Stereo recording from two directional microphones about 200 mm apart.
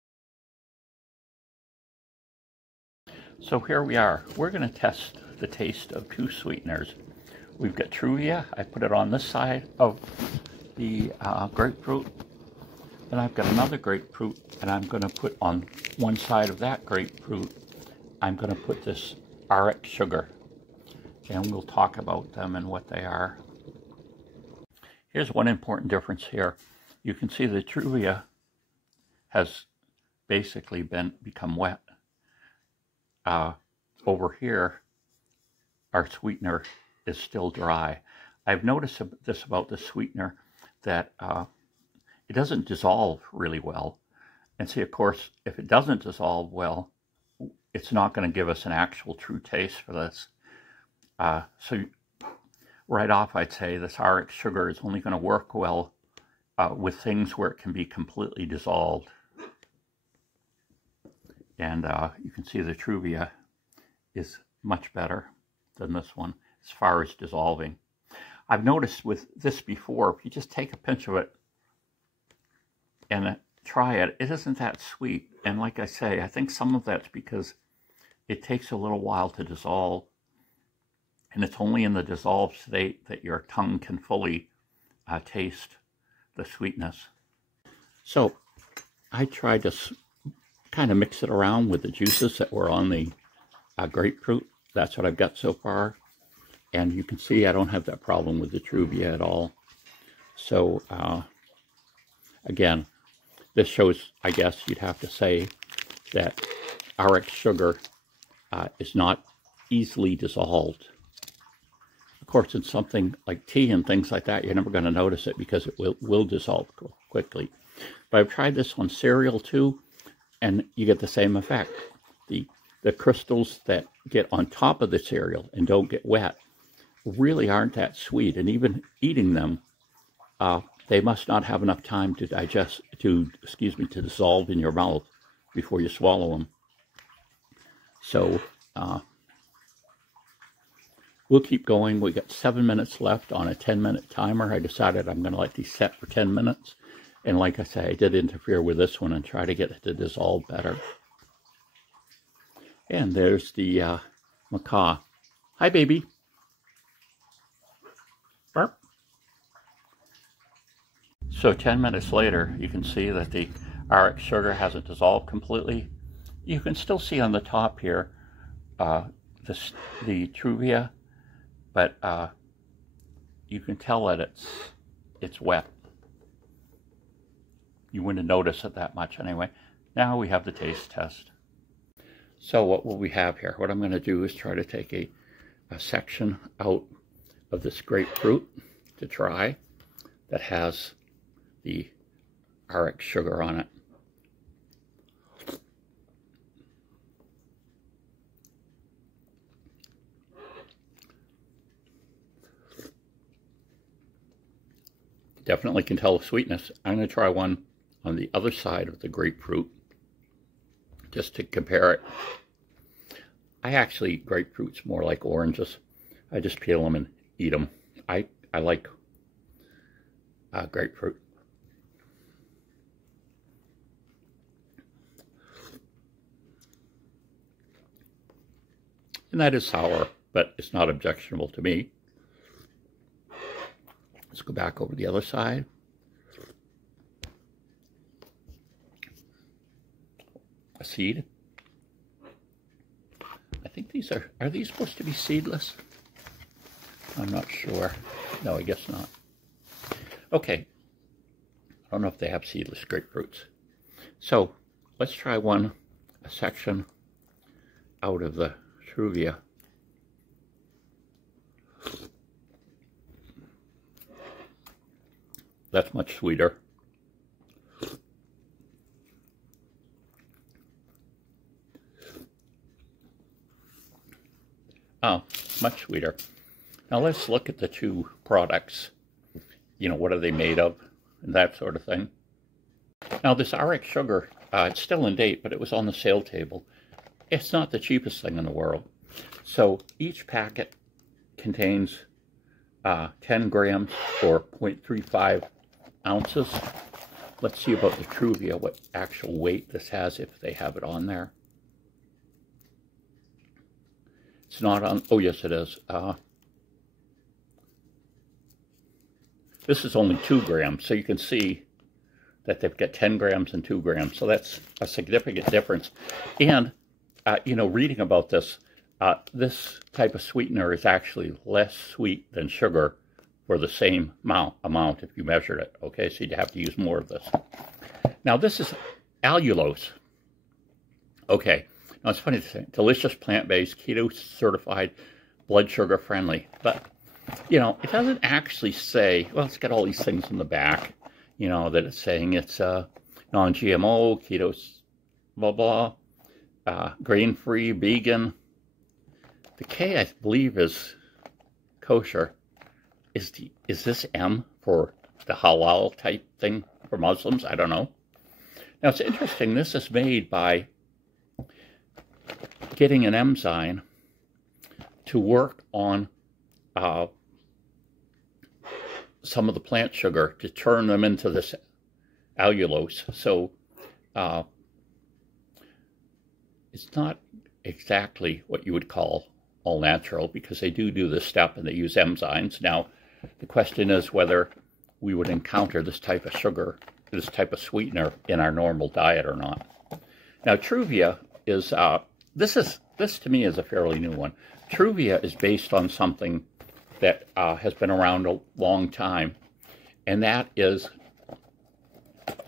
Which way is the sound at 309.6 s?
5° right (ahead or behind).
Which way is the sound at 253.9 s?
5° right (ahead or behind).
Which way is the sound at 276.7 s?
5° right (ahead or behind).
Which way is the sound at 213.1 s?
Centre (ahead or behind).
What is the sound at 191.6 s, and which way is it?
Speech, 5° right (ahead or behind).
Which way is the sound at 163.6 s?
15° left (ahead or behind).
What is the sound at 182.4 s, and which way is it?
Speech, 5° right (ahead or behind).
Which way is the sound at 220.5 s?
Centre (ahead or behind).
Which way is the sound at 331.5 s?
5° right (ahead or behind).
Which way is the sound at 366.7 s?
5° right (ahead or behind).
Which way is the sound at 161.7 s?
10° left (ahead or behind).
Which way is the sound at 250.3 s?
5° right (ahead or behind).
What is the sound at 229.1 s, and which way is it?
Speech, 5° right (ahead or behind).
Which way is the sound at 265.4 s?
5° right (ahead or behind).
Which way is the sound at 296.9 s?
5° right (ahead or behind).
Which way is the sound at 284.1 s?
5° right (ahead or behind).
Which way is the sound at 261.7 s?
10° right (ahead or behind).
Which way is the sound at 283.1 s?
5° right (ahead or behind).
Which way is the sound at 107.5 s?
20° right (ahead or behind).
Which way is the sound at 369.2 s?
5° right (ahead or behind).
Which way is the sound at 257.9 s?
5° right (ahead or behind).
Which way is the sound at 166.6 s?
Centre (ahead or behind).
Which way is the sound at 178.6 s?
5° left (ahead or behind).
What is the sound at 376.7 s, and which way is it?
Speech, 5° right (ahead or behind).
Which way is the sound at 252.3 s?
5° right (ahead or behind).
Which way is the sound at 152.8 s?
10° left (ahead or behind).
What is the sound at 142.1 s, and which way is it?
Speech, 5° left (ahead or behind).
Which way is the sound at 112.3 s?
5° left (ahead or behind).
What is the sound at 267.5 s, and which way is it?
Biting, 10° right (ahead or behind).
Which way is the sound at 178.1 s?
25° left (ahead or behind).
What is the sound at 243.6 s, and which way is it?
Speech, 5° right (ahead or behind).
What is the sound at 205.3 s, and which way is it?
Speech, centre (ahead or behind).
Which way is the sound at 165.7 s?
30° left (ahead or behind).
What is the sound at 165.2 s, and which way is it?
Speech, 5° left (ahead or behind).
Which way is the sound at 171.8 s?
5° left (ahead or behind).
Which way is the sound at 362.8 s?
5° right (ahead or behind).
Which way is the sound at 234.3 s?
5° right (ahead or behind).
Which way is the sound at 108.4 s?
5° left (ahead or behind).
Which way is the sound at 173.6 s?
10° left (ahead or behind).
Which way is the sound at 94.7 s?
10° left (ahead or behind).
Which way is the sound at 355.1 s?
Centre (ahead or behind).